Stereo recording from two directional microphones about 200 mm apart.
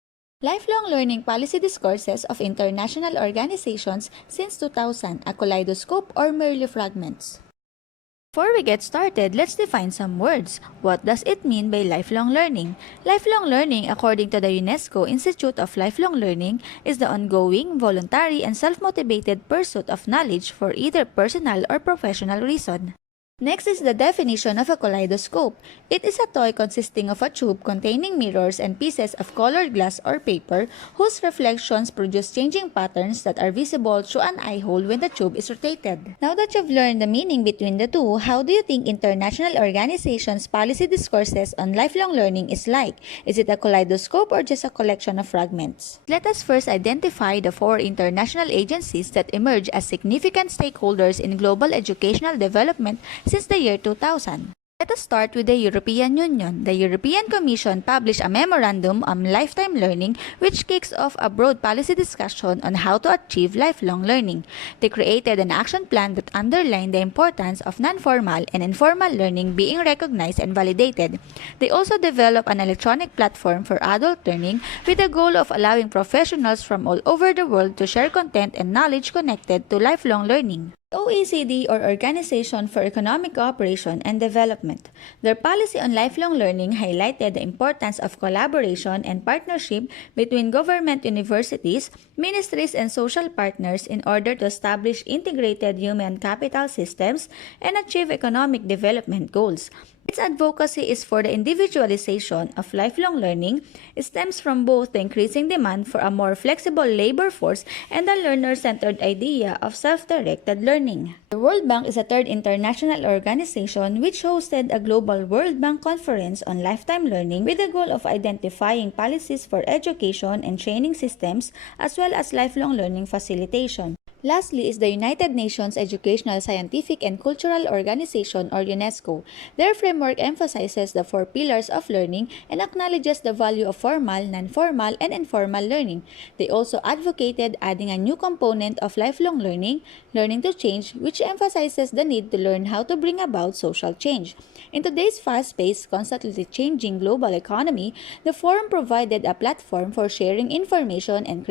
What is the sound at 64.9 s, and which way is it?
A woman's voice, 45° left (ahead or behind).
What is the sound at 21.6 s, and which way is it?
A woman's voice, 40° left (ahead or behind).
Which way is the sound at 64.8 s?
45° left (ahead or behind).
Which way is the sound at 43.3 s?
35° left (ahead or behind).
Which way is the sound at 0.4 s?
30° left (ahead or behind).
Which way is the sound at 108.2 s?
45° left (ahead or behind).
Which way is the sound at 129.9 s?
30° left (ahead or behind).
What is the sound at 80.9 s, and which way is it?
Speech, 30° left (ahead or behind).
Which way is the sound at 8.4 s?
40° left (ahead or behind).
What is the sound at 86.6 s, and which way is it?
A woman's voice, 40° left (ahead or behind).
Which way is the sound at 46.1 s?
40° left (ahead or behind).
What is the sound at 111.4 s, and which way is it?
Speech, 25° left (ahead or behind).